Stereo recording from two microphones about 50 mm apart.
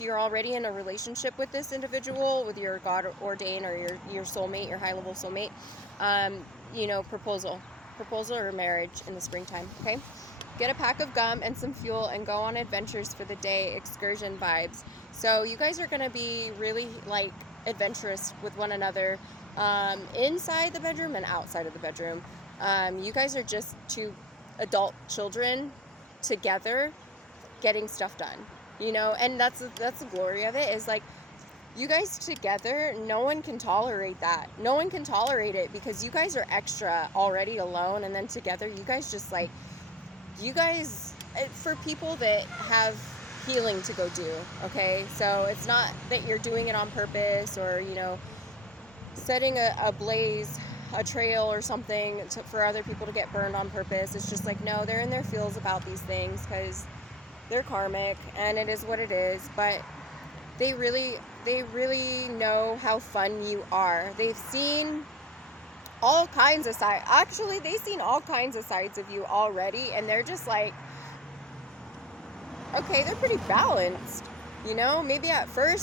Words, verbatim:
you're already in a relationship with this individual, with your God-ordained or your, your soulmate, your high-level soulmate, um, you know, proposal. Proposal or marriage in the springtime, okay? Get a pack of gum and some fuel and go on adventures for the day, excursion vibes. So you guys are going to be really, like, adventurous with one another, um, inside the bedroom and outside of the bedroom. Um, you guys are just two adult children together getting stuff done, you know, and that's that's the glory of it, is like you guys together, no one can tolerate that. No one can tolerate it because you guys are extra already alone, and then together you guys just like, you guys, for people that have healing to go do, okay? So it's not that you're doing it on purpose or, you know, setting a, a blaze, a trail or something to, for other people to get burned on purpose. It's just like, no, they're in their feels about these things because they're karmic and it is what it is. But they really, they really know how fun you are. They've seen all kinds of sides. Actually, they've seen all kinds of sides of you already, and they're just like, okay, they're pretty balanced. You know, maybe at first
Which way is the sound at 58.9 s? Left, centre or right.
Left.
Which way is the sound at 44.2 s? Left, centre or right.
Left.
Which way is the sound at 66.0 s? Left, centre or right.
Left.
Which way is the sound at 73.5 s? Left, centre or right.
Left.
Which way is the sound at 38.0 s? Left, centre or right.
Left.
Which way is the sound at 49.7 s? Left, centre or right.
Left.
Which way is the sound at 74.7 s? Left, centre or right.
Left.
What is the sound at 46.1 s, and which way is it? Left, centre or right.
Speech, left.